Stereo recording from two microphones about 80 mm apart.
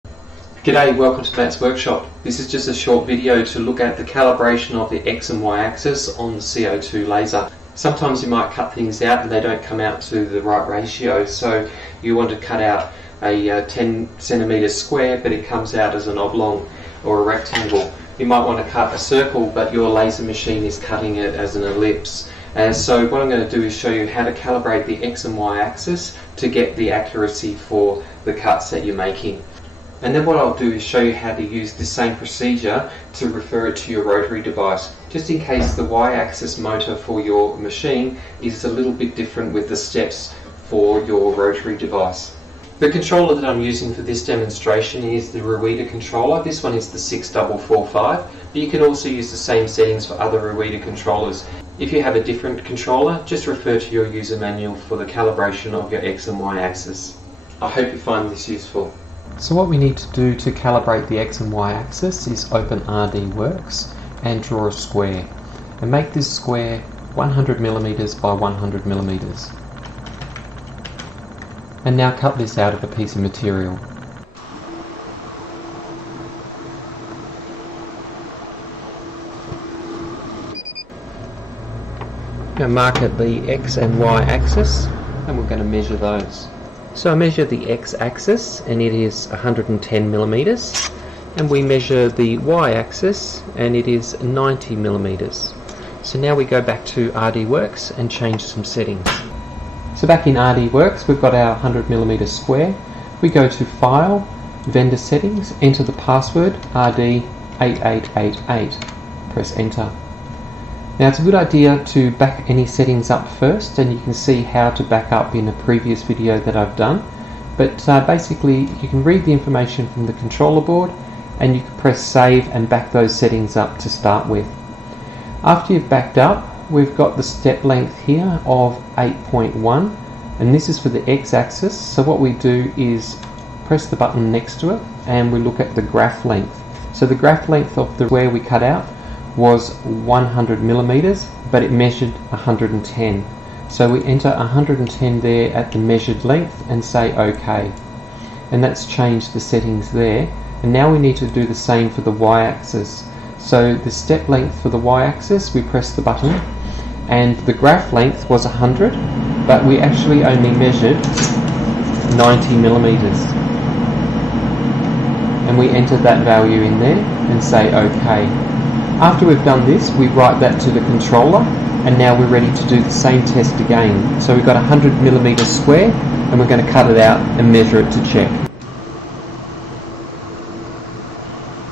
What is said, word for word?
G'day, welcome to Matt's Workshop. This is just a short video to look at the calibration of the X and Y axis on the C O two laser. Sometimes you might cut things out and they don't come out to the right ratio, so you want to cut out a uh, ten centimeter square but it comes out as an oblong or a rectangle. You might want to cut a circle but your laser machine is cutting it as an ellipse. And so what I'm going to do is show you how to calibrate the X and Y axis to get the accuracy for the cuts that you're making. And then what I'll do is show you how to use this same procedure to refer it to your rotary device, just in case the Y-axis motor for your machine is a little bit different with the steps for your rotary device. The controller that I'm using for this demonstration is the Ruida controller. This one is the six four four five, but you can also use the same settings for other Ruida controllers. If you have a different controller, just refer to your user manual for the calibration of your X and Y axis. I hope you find this useful. So what we need to do to calibrate the X and Y axis is open R D Works and draw a square, and make this square one hundred millimeters by one hundred millimeters. And now cut this out of a piece of material. Now mark at the X and Y axis and we're going to measure those. So I measure the X axis and it is one hundred ten millimeters, and we measure the Y axis and it is ninety millimeters. So now we go back to R D Works and change some settings. So back in R D Works we've got our one hundred millimeter square. We go to File, Vendor Settings, enter the password R D eight eight eight eight, press enter. Now it's a good idea to back any settings up first, and you can see how to back up in a previous video that I've done. But uh, basically you can read the information from the controller board and you can press save and back those settings up to start with. After you've backed up, we've got the step length here of eight point one, and this is for the X axis. So what we do is press the button next to it and we look at the graph length. So the graph length of the square we cut out was one hundred millimeters, but it measured one hundred ten. So we enter one hundred ten there at the measured length and say OK. And that's changed the settings there. And now we need to do the same for the Y axis. So the step length for the Y axis, we press the button, and the graph length was one hundred, but we actually only measured ninety millimeters. And we enter that value in there and say OK. After we've done this, we write that to the controller, and now we're ready to do the same test again. So we've got a one hundred millimeter square and we're going to cut it out and measure it to check.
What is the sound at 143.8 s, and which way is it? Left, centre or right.
A man's voice, right.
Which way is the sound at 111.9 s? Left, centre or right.
Right.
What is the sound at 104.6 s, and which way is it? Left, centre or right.
Speech, centre.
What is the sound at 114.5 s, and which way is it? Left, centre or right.
Speech, right.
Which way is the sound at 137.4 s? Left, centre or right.
Right.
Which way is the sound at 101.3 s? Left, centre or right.
Centre.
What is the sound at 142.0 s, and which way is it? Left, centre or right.
Speech, right.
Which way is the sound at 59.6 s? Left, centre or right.
Left.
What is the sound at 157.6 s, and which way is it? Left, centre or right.
Speech, right.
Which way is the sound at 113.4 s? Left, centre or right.
Centre.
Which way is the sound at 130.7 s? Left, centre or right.
Right.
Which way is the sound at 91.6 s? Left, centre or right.
Centre.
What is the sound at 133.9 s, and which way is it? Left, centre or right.
Speech, right.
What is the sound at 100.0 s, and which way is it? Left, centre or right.
Speech, right.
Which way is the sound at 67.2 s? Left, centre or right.
Left.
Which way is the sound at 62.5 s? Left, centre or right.
Left.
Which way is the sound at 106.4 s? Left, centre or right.
Right.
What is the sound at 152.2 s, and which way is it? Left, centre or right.
A man's voice, right.